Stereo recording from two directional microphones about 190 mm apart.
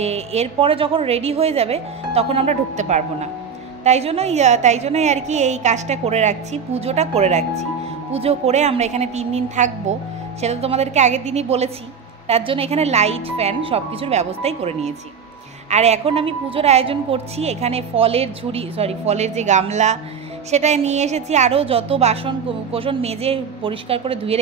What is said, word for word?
এরপরে যখন রেডি হয়ে যাবে তখন আমরা ঢুকতে পারবো না। তাই জন্যই তাই জন্যই আর কি এই কাজটা করে রাখছি, পুজোটা করে রাখছি। পুজো করে আমরা এখানে তিন দিন থাকবো, সেটা তো তোমাদেরকে আগের দিনই বলেছি। তার জন্য এখানে লাইট, ফ্যান সব কিছুর ব্যবস্থাই করে নিয়েছি। আর এখন আমি পুজোর আয়োজন করছি। এখানে ফলের ঝুড়ি সরি ফলের যে গামলা সেটাই নিয়ে এসেছি, আরও যত বাসন কোসন মেজে পরিষ্কার করে ধুয়ে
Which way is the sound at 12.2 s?
30° right (ahead or behind).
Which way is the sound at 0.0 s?
35° right (ahead or behind).